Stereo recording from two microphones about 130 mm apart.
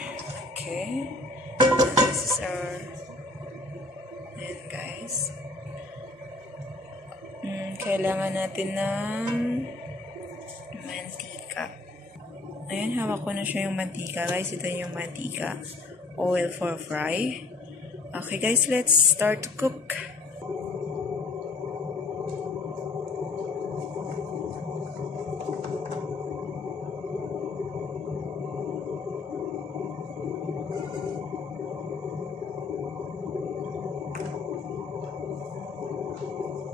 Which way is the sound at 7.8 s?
15° right (ahead or behind).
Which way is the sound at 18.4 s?
10° right (ahead or behind).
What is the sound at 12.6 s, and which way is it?
Speech, 5° right (ahead or behind).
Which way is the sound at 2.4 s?
Centre (ahead or behind).